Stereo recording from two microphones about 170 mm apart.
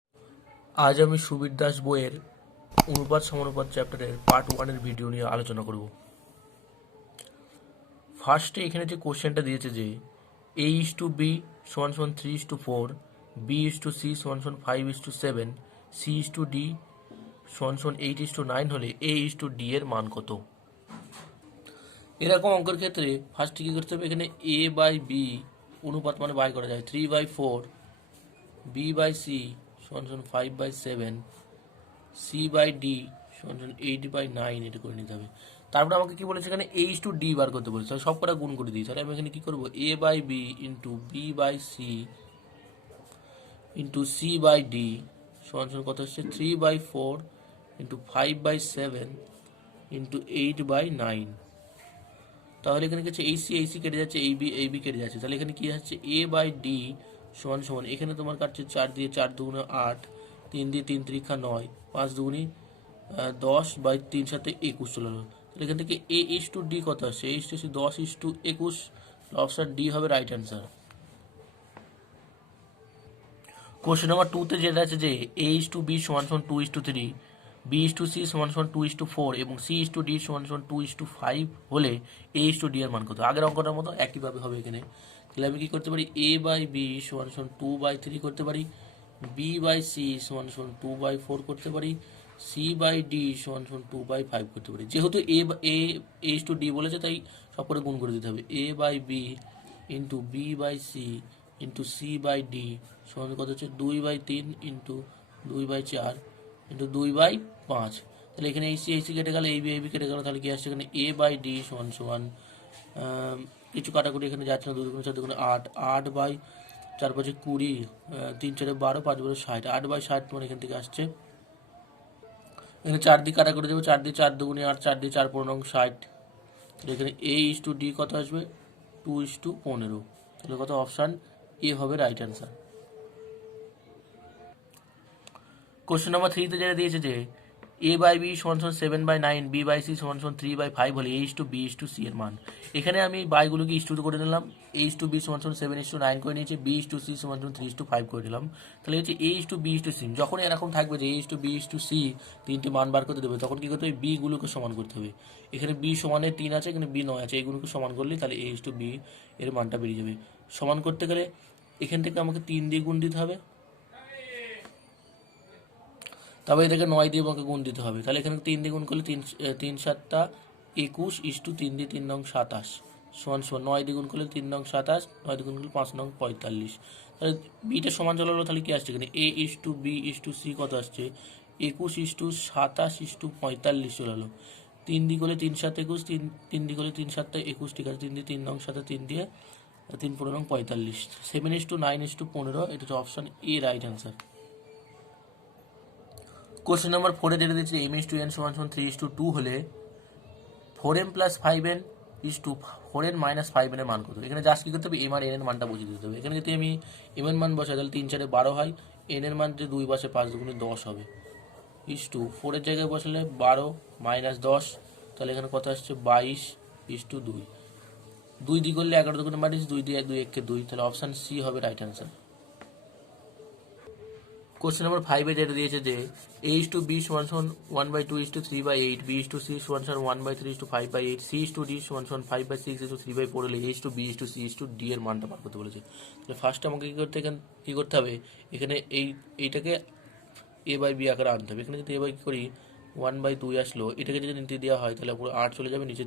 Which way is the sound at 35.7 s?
25° right (ahead or behind).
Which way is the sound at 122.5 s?
30° right (ahead or behind).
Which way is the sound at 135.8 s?
10° right (ahead or behind).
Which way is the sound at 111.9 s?
40° right (ahead or behind).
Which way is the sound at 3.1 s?
15° left (ahead or behind).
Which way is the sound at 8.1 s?
10° left (ahead or behind).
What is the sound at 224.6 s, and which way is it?
Speech, 20° right (ahead or behind).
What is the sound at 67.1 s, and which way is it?
Speech, 35° right (ahead or behind).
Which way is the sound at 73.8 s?
10° right (ahead or behind).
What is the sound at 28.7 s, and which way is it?
Speech, 35° right (ahead or behind).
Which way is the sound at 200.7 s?
15° right (ahead or behind).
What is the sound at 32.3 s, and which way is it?
Speech, 45° right (ahead or behind).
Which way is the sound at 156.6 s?
35° right (ahead or behind).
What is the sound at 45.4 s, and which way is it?
Speech, 40° right (ahead or behind).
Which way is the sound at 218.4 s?
35° right (ahead or behind).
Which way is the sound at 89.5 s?
40° right (ahead or behind).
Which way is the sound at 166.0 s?
30° right (ahead or behind).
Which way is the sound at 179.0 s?
40° right (ahead or behind).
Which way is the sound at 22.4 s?
30° right (ahead or behind).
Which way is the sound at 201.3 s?
20° right (ahead or behind).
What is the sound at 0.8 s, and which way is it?
A man's voice, 25° left (ahead or behind).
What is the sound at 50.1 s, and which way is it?
Speech, 45° right (ahead or behind).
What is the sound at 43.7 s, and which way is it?
Speech, 40° right (ahead or behind).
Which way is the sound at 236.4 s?
40° right (ahead or behind).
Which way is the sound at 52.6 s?
40° right (ahead or behind).